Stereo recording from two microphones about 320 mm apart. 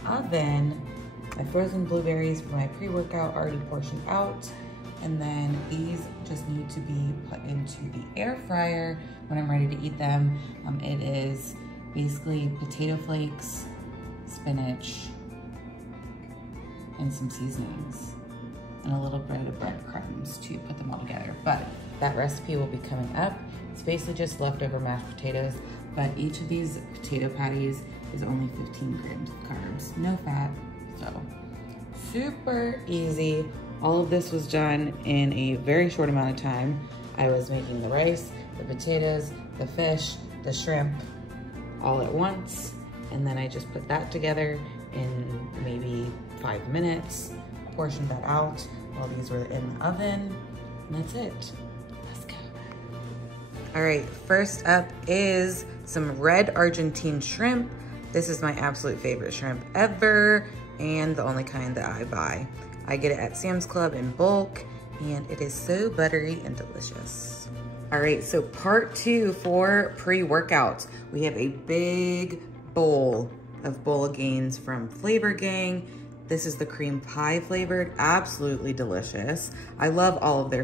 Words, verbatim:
oven. My frozen blueberries for my pre-workout already portioned out. And then these just need to be put into the air fryer when I'm ready to eat them. Um, it is basically potato flakes, spinach, and some seasonings, and a little bit of breadcrumbs to put them all together. But that recipe will be coming up. It's basically just leftover mashed potatoes, but each of these potato patties is only fifteen grams of carbs, no fat, so super easy. All of this was done in a very short amount of time. I was making the rice, the potatoes, the fish, the shrimp, all at once. And then I just put that together in maybe five minutes, portioned that out while these were in the oven, and that's it. Let's go. All right, first up is some red Argentine shrimp. This is my absolute favorite shrimp ever, and the only kind that I buy. I get it at Sam's Club in bulk, and it is so buttery and delicious. All right, so part two for pre-workouts. We have a big bowl of Bowl of Gains from Flavor Gang. This is the cream pie flavored, absolutely delicious. I love all of their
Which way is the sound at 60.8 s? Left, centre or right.
Centre.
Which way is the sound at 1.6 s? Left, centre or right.
Centre.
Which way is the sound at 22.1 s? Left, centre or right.
Centre.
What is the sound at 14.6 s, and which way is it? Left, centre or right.
Speech, centre.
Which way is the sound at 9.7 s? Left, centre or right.
Centre.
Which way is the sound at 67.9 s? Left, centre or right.
Centre.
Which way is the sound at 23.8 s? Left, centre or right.
Centre.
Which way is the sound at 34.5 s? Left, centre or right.
Centre.